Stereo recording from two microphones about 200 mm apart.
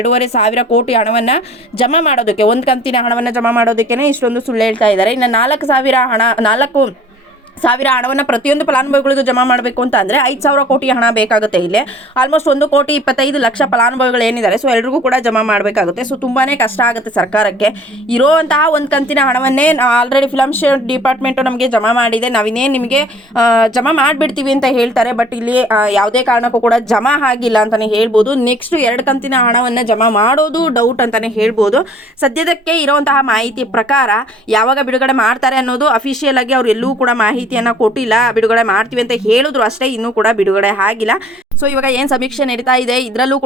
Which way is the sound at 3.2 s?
10° right (ahead or behind).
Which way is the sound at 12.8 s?
5° left (ahead or behind).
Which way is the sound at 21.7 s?
5° left (ahead or behind).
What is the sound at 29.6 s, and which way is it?
A man's voice, 45° left (ahead or behind).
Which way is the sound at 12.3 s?
35° left (ahead or behind).